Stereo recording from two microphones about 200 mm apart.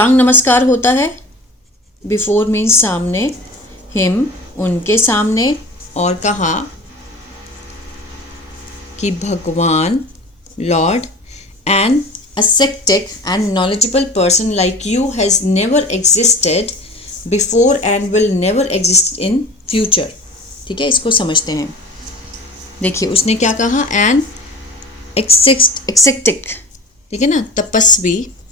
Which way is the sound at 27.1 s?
35° left (ahead or behind).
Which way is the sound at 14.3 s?
35° left (ahead or behind).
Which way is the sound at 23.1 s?
30° left (ahead or behind).